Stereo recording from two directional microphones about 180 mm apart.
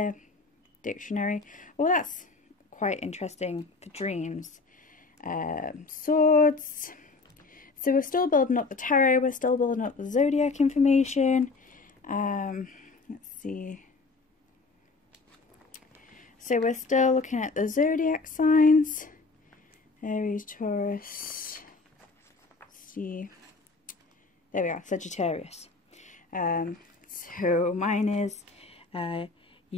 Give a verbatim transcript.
Dictionary. Oh, that's quite interesting for dreams. Um, swords. So we're still building up the tarot, we're still building up the zodiac information. Um, let's see. So we're still looking at the zodiac signs. Aries, Taurus. Let's see. There we are, Sagittarius. Um, so mine is uh,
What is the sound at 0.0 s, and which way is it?
Speech, 45° left (ahead or behind).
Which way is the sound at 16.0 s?
45° left (ahead or behind).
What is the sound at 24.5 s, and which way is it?
Speech, 45° left (ahead or behind).